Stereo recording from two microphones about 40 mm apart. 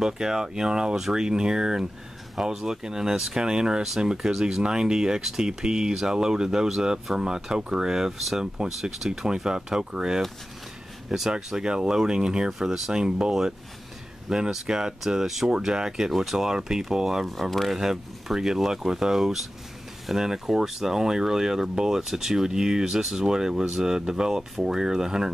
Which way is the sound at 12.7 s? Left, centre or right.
Centre.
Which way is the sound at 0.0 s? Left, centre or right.
Centre.